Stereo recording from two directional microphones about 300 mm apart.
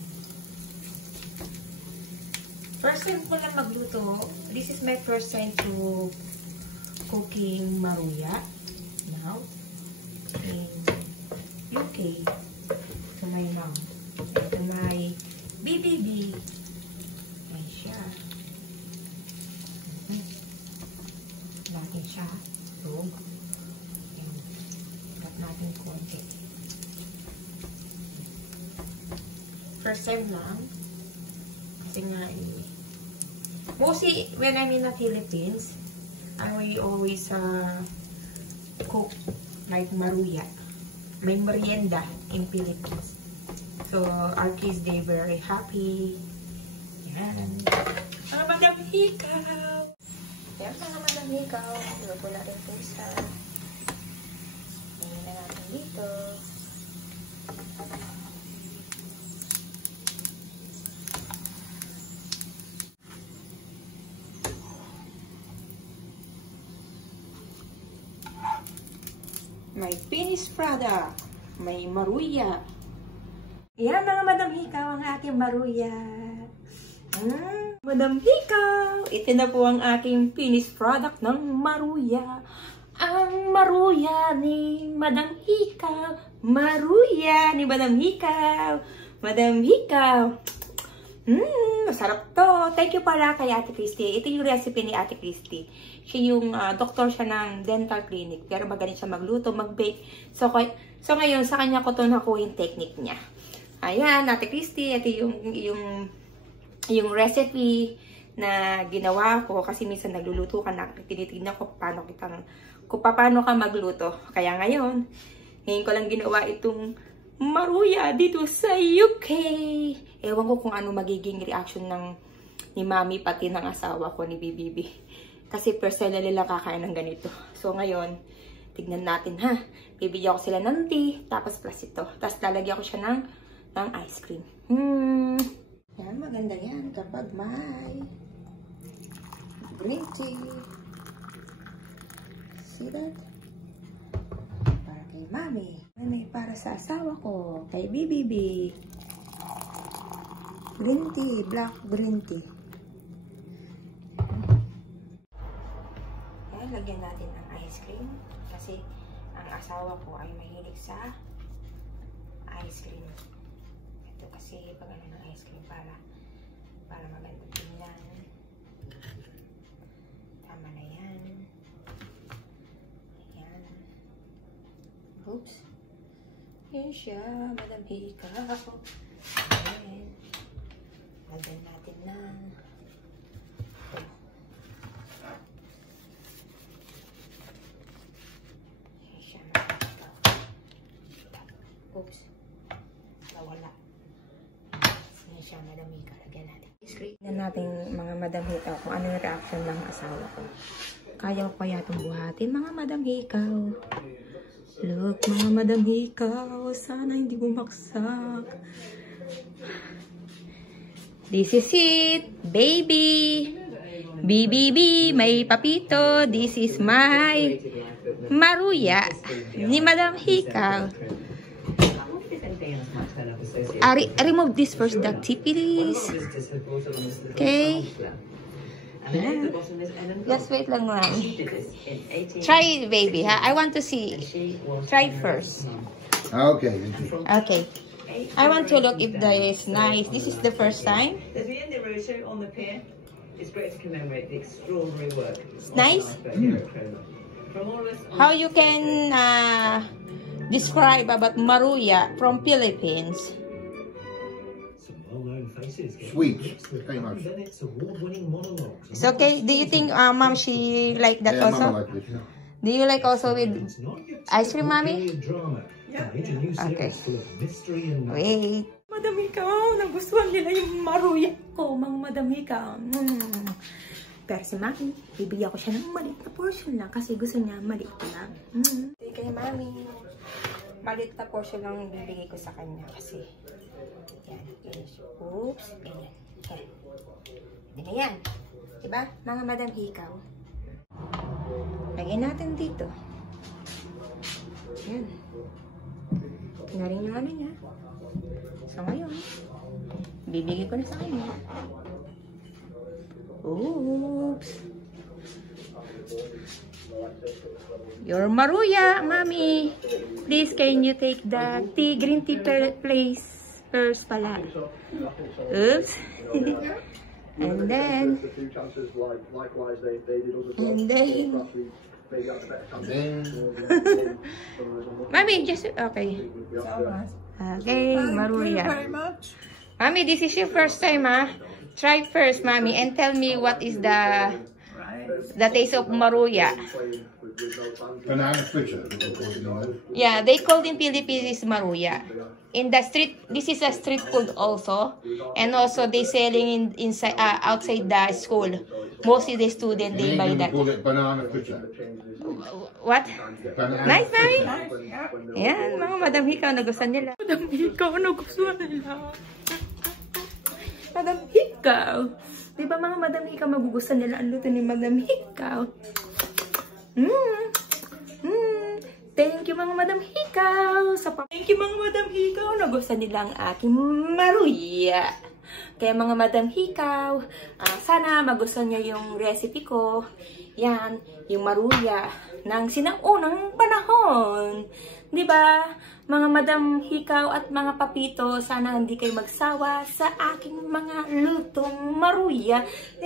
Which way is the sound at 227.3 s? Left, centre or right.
Centre.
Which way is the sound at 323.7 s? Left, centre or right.
Centre.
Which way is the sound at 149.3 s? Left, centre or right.
Centre.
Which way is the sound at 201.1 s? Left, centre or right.
Centre.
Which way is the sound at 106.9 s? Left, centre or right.
Centre.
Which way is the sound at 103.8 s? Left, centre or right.
Centre.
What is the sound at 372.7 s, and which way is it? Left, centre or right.
A woman's voice, centre.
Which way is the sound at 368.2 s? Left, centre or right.
Centre.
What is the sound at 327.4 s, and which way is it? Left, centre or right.
A woman's voice, centre.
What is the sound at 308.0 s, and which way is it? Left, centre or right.
A woman's voice, centre.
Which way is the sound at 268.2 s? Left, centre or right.
Centre.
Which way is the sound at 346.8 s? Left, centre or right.
Centre.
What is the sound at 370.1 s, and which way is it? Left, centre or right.
Female singing, centre.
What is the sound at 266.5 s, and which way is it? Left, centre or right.
A woman's voice, centre.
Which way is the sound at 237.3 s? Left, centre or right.
Centre.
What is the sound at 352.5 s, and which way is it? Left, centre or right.
A woman's voice, centre.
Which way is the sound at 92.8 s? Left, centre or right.
Centre.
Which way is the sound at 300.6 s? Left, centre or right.
Centre.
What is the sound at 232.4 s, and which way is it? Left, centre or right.
A woman's voice, centre.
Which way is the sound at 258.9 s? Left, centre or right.
Centre.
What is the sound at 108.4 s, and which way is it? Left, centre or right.
A woman's voice, centre.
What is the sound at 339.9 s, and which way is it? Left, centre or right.
A woman's voice, centre.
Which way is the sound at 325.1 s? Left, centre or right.
Centre.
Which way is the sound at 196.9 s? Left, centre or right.
Centre.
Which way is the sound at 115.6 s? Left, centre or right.
Centre.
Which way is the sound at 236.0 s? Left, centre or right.
Centre.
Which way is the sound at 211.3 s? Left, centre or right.
Centre.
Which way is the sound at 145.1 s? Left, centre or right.
Centre.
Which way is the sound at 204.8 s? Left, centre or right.
Centre.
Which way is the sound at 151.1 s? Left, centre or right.
Centre.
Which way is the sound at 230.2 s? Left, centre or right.
Centre.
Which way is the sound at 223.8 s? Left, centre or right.
Centre.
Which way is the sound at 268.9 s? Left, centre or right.
Centre.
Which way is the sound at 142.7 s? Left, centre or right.
Centre.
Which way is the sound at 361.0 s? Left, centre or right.
Centre.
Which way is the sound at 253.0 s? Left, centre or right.
Left.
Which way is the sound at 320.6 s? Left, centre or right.
Centre.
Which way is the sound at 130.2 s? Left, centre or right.
Centre.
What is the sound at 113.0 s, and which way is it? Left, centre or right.
A woman's voice, centre.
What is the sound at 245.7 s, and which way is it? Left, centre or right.
A woman's voice, centre.